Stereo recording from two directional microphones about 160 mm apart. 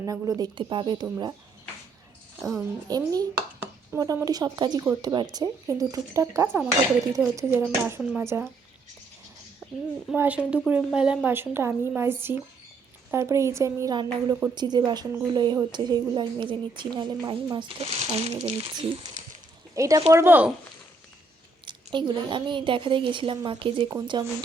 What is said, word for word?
রান্নাগুলো দেখতে পাবে তোমরা। এমনি মোটামুটি সব কাজই করতে পারছে, কিন্তু টুকটাক কাজ আমাকে করে দিতে হচ্ছে, যেরকম বাসন মাজা, বাসন দুপুরের বেলায় বাসনটা আমিই মাজছি। তারপরে এই যে আমি রান্নাগুলো করছি, যে বাসনগুলো এ হচ্ছে সেইগুলো আমি মেজে নিচ্ছি, নাহলে মাই মাজতো, আমি মেজে নিচ্ছি। এটা করবো এইগুলোই আমি দেখাতে গেছিলাম মাকে যে কোন চাউমিনটা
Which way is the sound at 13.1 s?
20° right (ahead or behind).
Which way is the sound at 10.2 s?
10° right (ahead or behind).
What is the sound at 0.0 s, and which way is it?
Speech, 20° right (ahead or behind).